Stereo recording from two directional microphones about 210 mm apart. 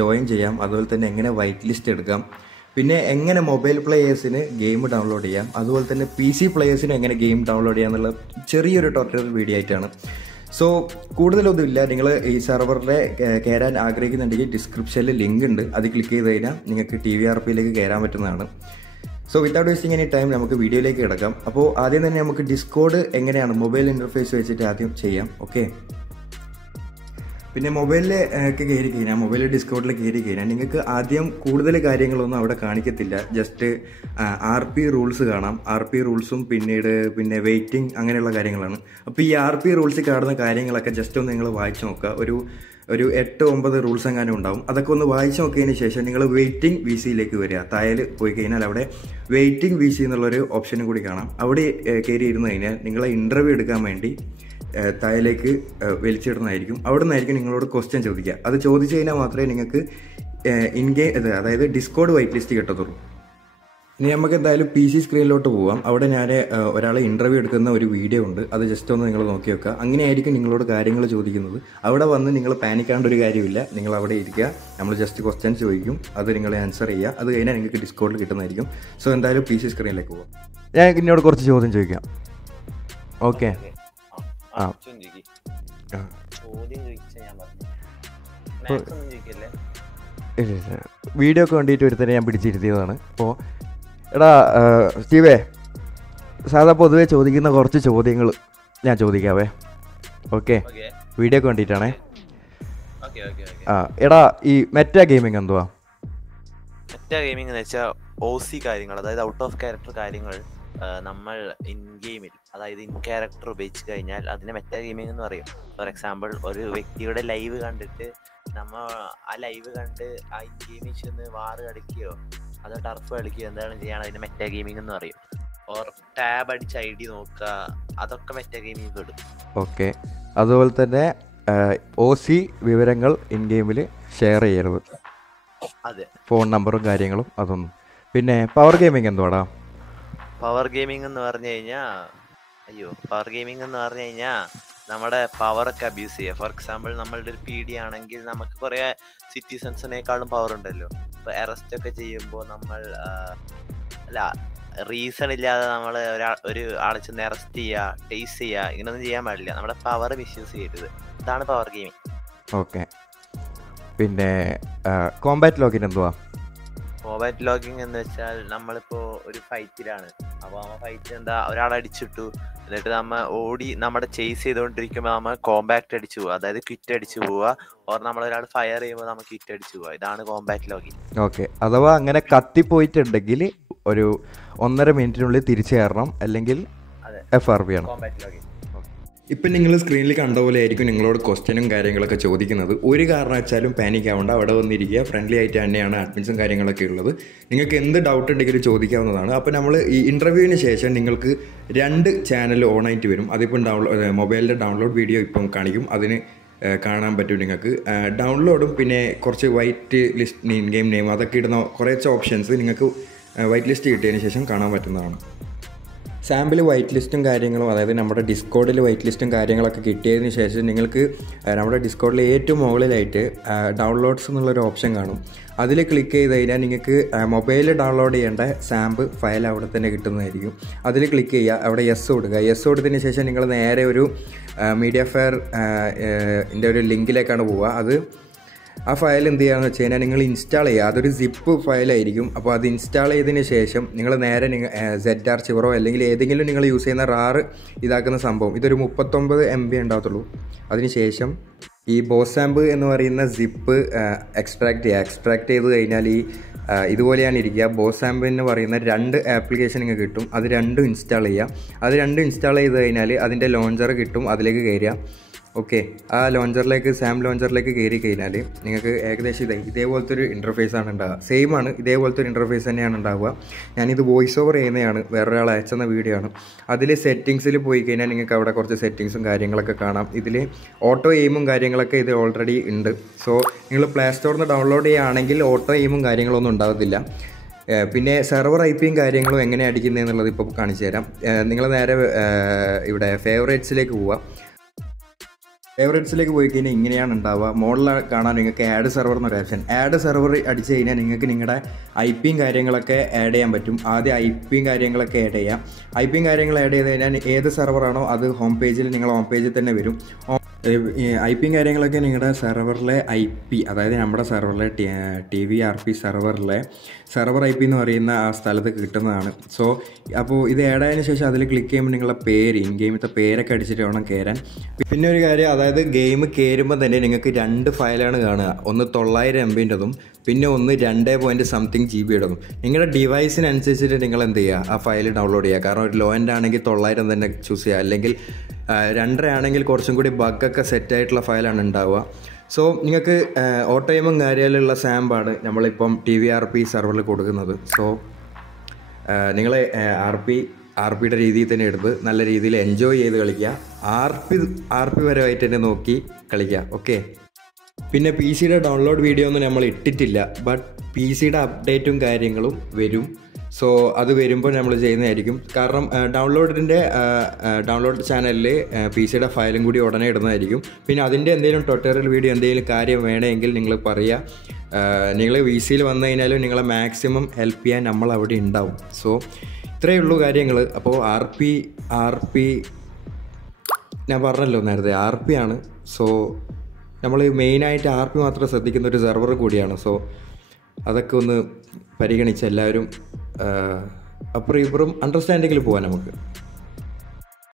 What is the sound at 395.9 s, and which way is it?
Music, centre (ahead or behind).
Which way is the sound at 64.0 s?
25° right (ahead or behind).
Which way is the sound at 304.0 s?
25° right (ahead or behind).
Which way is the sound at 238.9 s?
15° right (ahead or behind).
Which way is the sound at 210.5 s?
40° right (ahead or behind).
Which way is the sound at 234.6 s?
15° right (ahead or behind).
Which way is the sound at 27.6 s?
15° right (ahead or behind).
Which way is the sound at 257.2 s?
10° right (ahead or behind).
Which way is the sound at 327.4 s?
30° right (ahead or behind).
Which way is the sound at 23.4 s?
20° right (ahead or behind).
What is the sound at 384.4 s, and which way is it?
A man's voice, 35° right (ahead or behind).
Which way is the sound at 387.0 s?
30° right (ahead or behind).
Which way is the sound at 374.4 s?
35° right (ahead or behind).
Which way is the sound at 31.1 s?
Centre (ahead or behind).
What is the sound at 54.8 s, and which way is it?
A man's voice, 20° right (ahead or behind).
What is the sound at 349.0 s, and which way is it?
Speech, 30° right (ahead or behind).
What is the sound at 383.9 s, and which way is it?
Plop, 35° right (ahead or behind).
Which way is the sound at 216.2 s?
25° right (ahead or behind).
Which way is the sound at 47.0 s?
10° right (ahead or behind).